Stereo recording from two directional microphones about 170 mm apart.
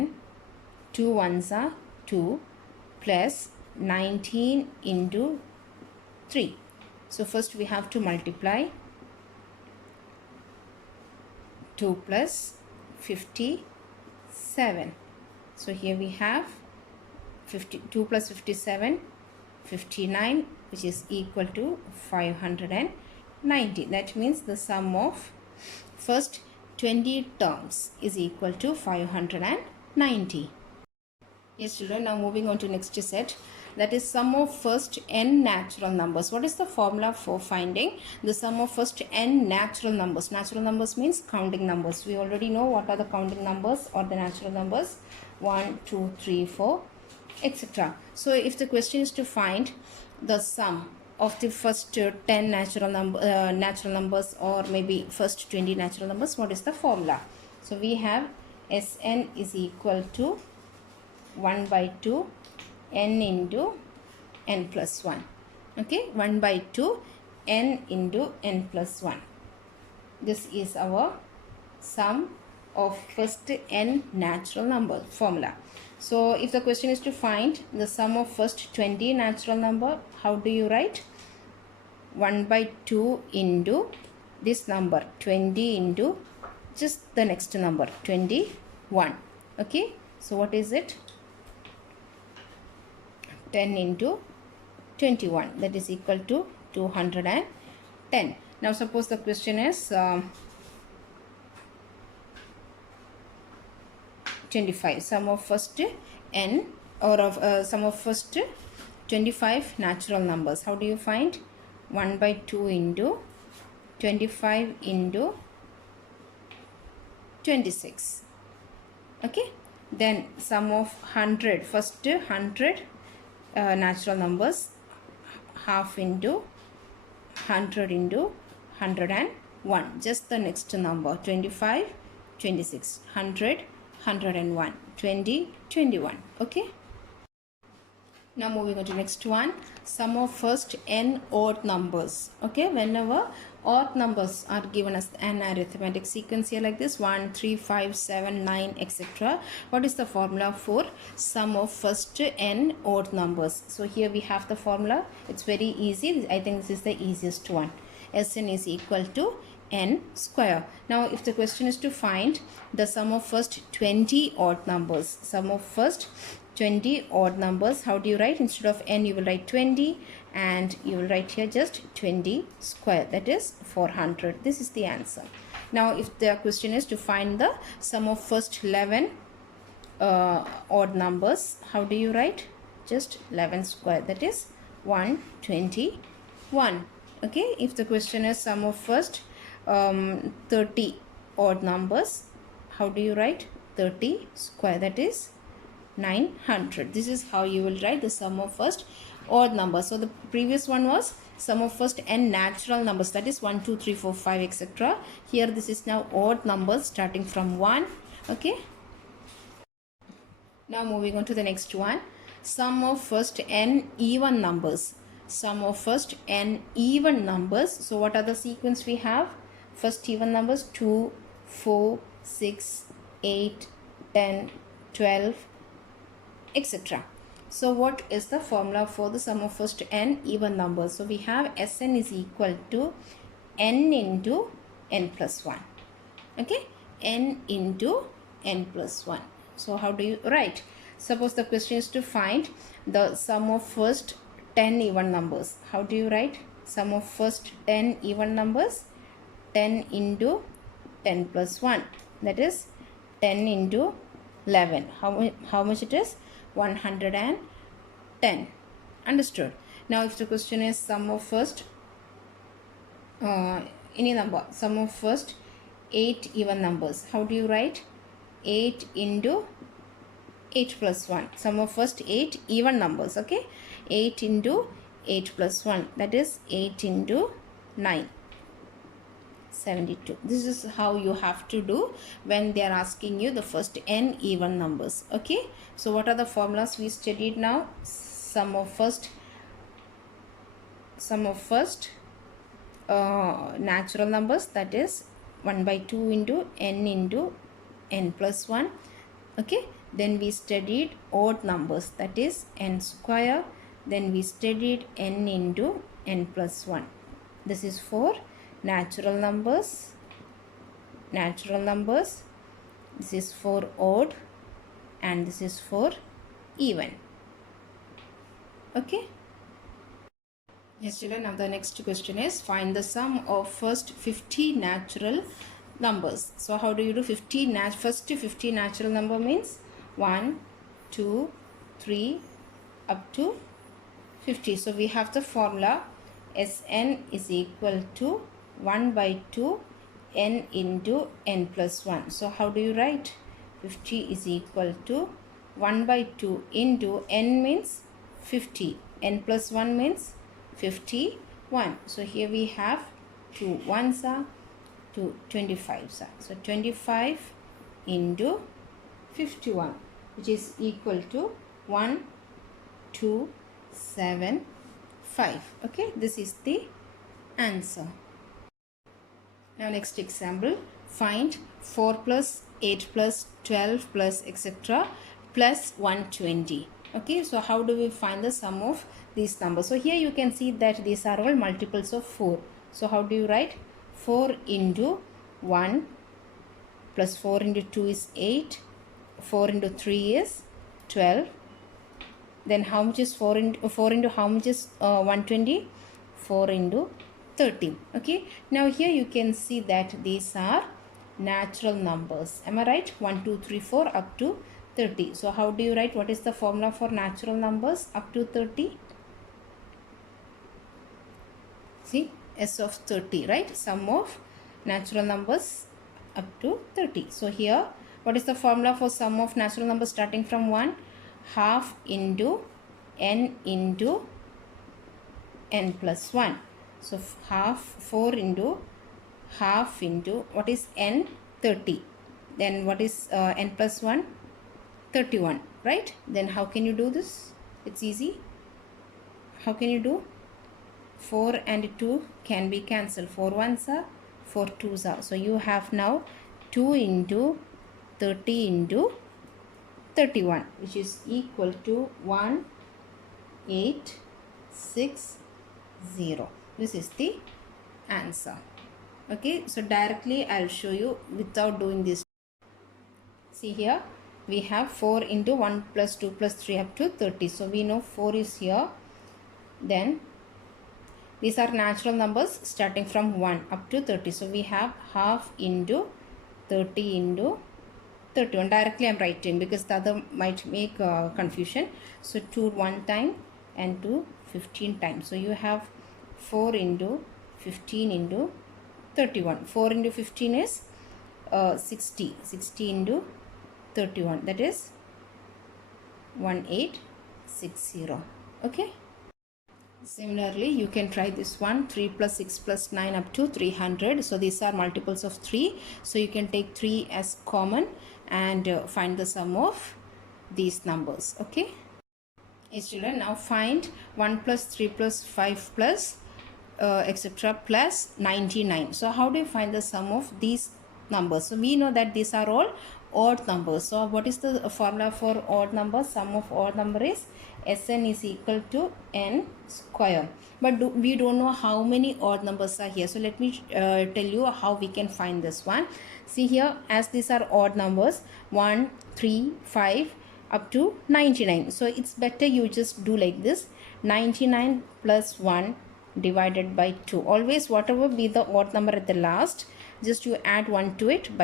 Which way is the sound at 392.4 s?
50° left (ahead or behind).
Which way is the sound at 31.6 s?
40° left (ahead or behind).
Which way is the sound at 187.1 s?
45° left (ahead or behind).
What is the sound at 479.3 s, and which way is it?
A woman's voice, 50° left (ahead or behind).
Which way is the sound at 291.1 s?
55° left (ahead or behind).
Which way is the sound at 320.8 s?
45° left (ahead or behind).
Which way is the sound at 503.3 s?
40° left (ahead or behind).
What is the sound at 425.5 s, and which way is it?
A woman's voice, 50° left (ahead or behind).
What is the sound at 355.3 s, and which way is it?
A woman's voice, 50° left (ahead or behind).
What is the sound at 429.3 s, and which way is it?
A woman's voice, 55° left (ahead or behind).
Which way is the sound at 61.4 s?
50° left (ahead or behind).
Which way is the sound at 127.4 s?
50° left (ahead or behind).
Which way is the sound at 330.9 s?
50° left (ahead or behind).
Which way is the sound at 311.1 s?
50° left (ahead or behind).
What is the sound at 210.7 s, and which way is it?
Speech, 45° left (ahead or behind).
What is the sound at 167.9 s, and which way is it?
A woman's voice, 50° left (ahead or behind).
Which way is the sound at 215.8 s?
45° left (ahead or behind).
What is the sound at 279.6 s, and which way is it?
A woman's voice, 45° left (ahead or behind).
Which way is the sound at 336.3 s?
55° left (ahead or behind).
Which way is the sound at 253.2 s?
50° left (ahead or behind).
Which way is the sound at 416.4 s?
55° left (ahead or behind).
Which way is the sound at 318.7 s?
45° left (ahead or behind).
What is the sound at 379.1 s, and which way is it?
A woman's voice, 55° left (ahead or behind).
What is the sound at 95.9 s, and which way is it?
A woman's voice, 50° left (ahead or behind).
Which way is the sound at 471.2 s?
50° left (ahead or behind).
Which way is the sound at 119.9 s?
55° left (ahead or behind).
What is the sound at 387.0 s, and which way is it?
Speech, 50° left (ahead or behind).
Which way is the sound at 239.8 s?
50° left (ahead or behind).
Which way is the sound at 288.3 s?
50° left (ahead or behind).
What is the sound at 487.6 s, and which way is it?
A woman's voice, 50° left (ahead or behind).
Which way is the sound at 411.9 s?
50° left (ahead or behind).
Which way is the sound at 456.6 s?
50° left (ahead or behind).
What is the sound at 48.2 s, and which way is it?
A woman's voice, 45° left (ahead or behind).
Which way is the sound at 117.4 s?
45° left (ahead or behind).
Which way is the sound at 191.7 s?
50° left (ahead or behind).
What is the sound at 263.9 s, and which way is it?
A woman's voice, 55° left (ahead or behind).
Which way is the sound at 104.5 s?
55° left (ahead or behind).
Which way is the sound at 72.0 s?
55° left (ahead or behind).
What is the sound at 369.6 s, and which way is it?
A woman's voice, 50° left (ahead or behind).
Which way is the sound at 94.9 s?
45° left (ahead or behind).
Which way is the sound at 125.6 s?
50° left (ahead or behind).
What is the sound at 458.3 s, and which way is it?
A woman's voice, 45° left (ahead or behind).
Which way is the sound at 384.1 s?
50° left (ahead or behind).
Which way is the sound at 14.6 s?
50° left (ahead or behind).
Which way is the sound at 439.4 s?
55° left (ahead or behind).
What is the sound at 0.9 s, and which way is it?
Speech, 50° left (ahead or behind).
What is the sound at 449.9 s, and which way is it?
A woman's voice, 55° left (ahead or behind).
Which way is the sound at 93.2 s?
50° left (ahead or behind).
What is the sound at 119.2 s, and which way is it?
A woman's voice, 45° left (ahead or behind).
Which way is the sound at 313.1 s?
50° left (ahead or behind).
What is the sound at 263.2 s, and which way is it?
Speech, 55° left (ahead or behind).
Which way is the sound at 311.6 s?
50° left (ahead or behind).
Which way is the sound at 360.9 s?
55° left (ahead or behind).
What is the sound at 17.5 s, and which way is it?
Speech, 50° left (ahead or behind).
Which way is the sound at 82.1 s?
50° left (ahead or behind).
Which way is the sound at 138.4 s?
40° left (ahead or behind).